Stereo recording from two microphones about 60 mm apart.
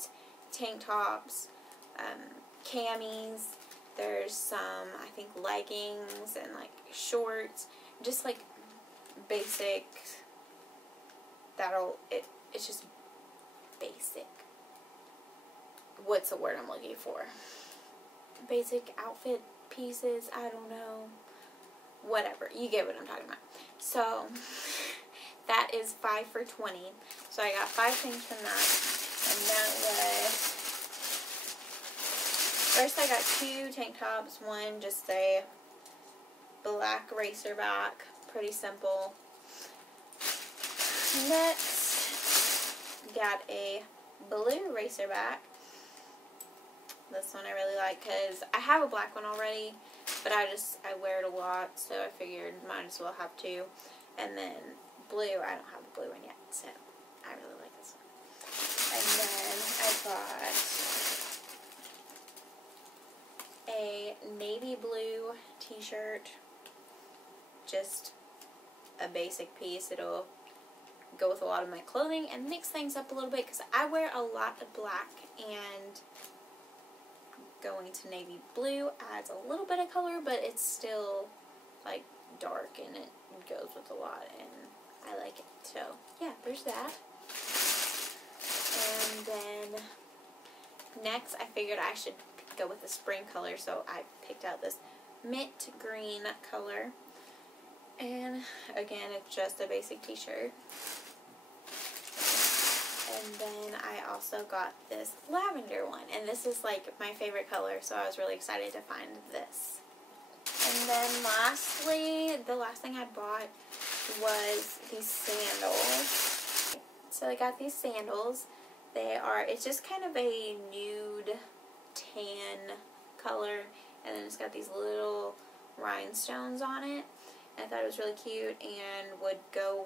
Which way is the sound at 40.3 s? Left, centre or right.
Centre.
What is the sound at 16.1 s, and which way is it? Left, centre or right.
A woman's voice, centre.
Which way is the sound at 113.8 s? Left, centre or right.
Left.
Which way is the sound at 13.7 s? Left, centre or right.
Centre.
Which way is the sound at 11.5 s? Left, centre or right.
Centre.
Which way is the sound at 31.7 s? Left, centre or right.
Centre.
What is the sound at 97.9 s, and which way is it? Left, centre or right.
A woman's voice, centre.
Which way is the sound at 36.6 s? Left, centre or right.
Centre.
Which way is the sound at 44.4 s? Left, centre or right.
Centre.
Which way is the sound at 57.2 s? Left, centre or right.
Centre.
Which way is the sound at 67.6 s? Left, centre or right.
Centre.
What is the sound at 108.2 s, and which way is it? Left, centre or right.
Speech, centre.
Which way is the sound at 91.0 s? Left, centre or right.
Centre.